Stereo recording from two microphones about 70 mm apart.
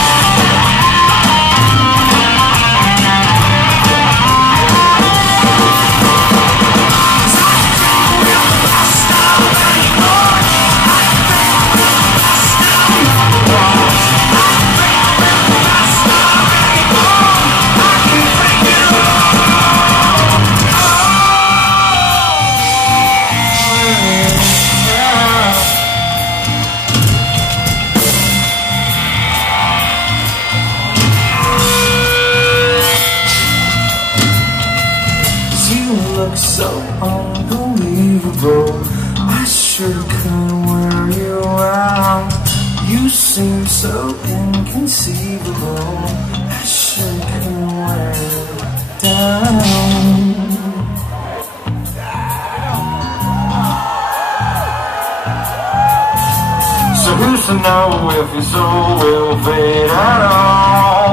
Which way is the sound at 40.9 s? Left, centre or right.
Left.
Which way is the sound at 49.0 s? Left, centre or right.
Left.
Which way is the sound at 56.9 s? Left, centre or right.
Left.